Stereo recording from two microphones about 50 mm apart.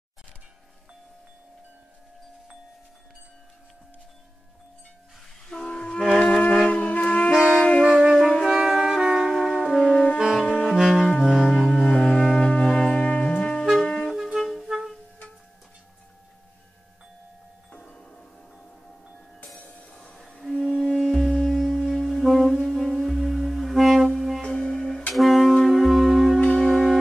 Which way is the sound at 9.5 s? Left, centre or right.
Centre.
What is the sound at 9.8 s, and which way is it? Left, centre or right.
Saxophone, left.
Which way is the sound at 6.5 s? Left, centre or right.
Left.